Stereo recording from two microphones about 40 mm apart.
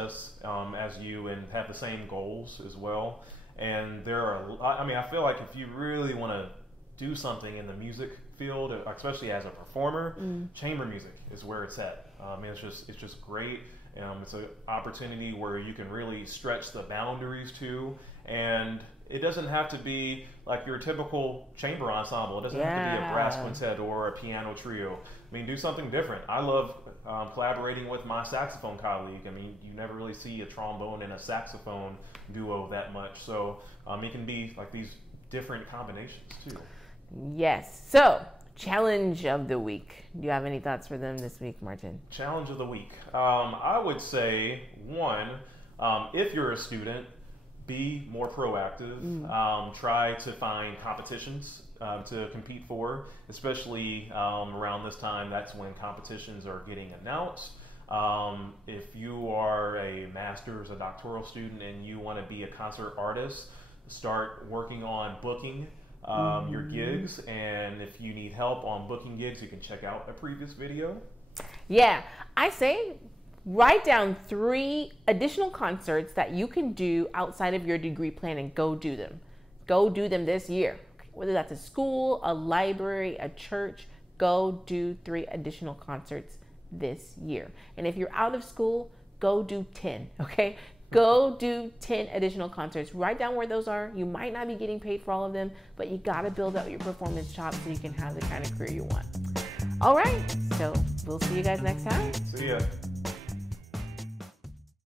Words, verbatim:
um, as you and have the same goals as well. And there are, I mean, I feel like if you really want to do something in the music field, especially as a performer, mm. chamber music is where it's at. I mean, it's just it's just great. Um, it's an opportunity where you can really stretch the boundaries too, and it doesn't have to be like your typical chamber ensemble. It doesn't yeah. have to be a brass quintet or a piano trio. I mean, do something different. I love um, collaborating with my saxophone colleague. I mean, you never really see a trombone and a saxophone duo that much. So um, it can be like these different combinations too. Yes. So, challenge of the week. Do you have any thoughts for them this week, Martin? Challenge of the week. Um, I would say, one, um, if you're a student, be more proactive. Mm. Um, try to find competitions uh, to compete for, especially um, around this time. That's when competitions are getting announced. Um, if you are a master's, a doctoral student, and you want to be a concert artist, start working on booking um, mm. your gigs. And if you need help on booking gigs, you can check out a previous video. Yeah, I say write down three additional concerts that you can do outside of your degree plan and go do them. Go do them this year. Whether that's a school, a library, a church, go do three additional concerts this year. And if you're out of school, go do ten, okay? Go do ten additional concerts. Write down where those are. You might not be getting paid for all of them, but you gotta build out your performance chops so you can have the kind of career you want. All right, so we'll see you guys next time. See ya.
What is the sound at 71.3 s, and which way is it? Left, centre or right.
A woman's voice, centre.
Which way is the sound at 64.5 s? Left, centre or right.
Right.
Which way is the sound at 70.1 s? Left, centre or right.
Left.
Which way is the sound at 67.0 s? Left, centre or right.
Right.